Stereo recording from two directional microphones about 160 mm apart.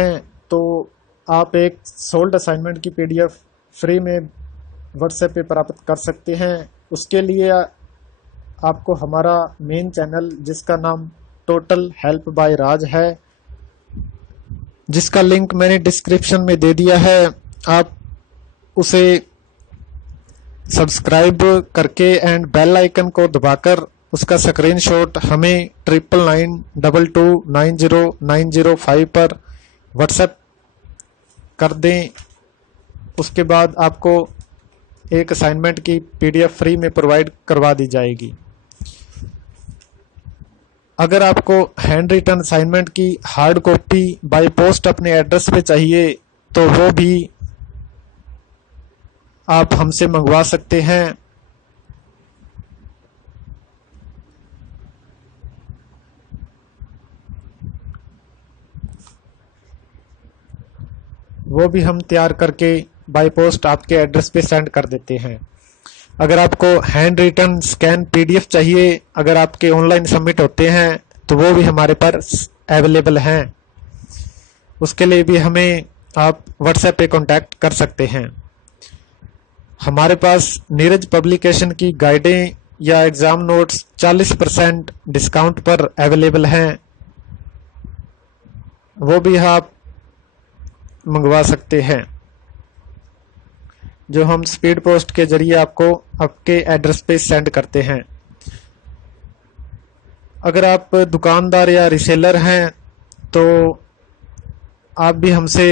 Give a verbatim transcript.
तो आप एक सोल्ड असाइनमेंट की पीडीएफ फ्री में व्हाट्सएप पे प्राप्त कर सकते हैं। उसके लिए आपको हमारा मेन चैनल जिसका नाम टोटल हेल्प बाय राज है, जिसका लिंक मैंने डिस्क्रिप्शन में दे दिया है, आप उसे सब्सक्राइब करके एंड बेल आइकन को दबाकर उसका स्क्रीनशॉट हमें triple nine double two nine zero nine zero five पर व्हाट्सएप कर दें। उसके बाद आपको एक असाइनमेंट की पीडीएफ फ्री में प्रोवाइड करवा दी जाएगी। अगर आपको हैंड रिटन असाइनमेंट की हार्ड कॉपी बाय पोस्ट अपने एड्रेस पे चाहिए तो वो भी आप हमसे मंगवा सकते हैं। वो भी हम तैयार करके बाय पोस्ट आपके एड्रेस पे सेंड कर देते हैं। अगर आपको हैंड रिटन स्कैन पीडीएफ चाहिए, अगर आपके ऑनलाइन सबमिट होते हैं तो वो भी हमारे पास अवेलेबल हैं। उसके लिए भी हमें आप व्हाट्सएप पे कांटेक्ट कर सकते हैं। हमारे पास नीरज पब्लिकेशन की गाइडें या एग्जाम नोट्स चालीस परसेंट डिस्काउंट पर अवेलेबल हैं, वो भी आप मंगवा सकते हैं, जो हम स्पीड पोस्ट के जरिए आपको आपके एड्रेस पे सेंड करते हैं। अगर आप दुकानदार या रिसेलर हैं तो आप भी हमसे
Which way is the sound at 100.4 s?
60° left (ahead or behind).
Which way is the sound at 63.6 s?
70° left (ahead or behind).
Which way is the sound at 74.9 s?
80° left.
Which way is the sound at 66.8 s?
70° left (ahead or behind).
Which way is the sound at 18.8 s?
55° left (ahead or behind).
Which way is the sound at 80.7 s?
75° left (ahead or behind).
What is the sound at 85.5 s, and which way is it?
Speech, 65° left (ahead or behind).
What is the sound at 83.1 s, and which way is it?
A man's voice, 65° left (ahead or behind).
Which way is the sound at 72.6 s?
75° left (ahead or behind).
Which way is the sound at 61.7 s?
65° left (ahead or behind).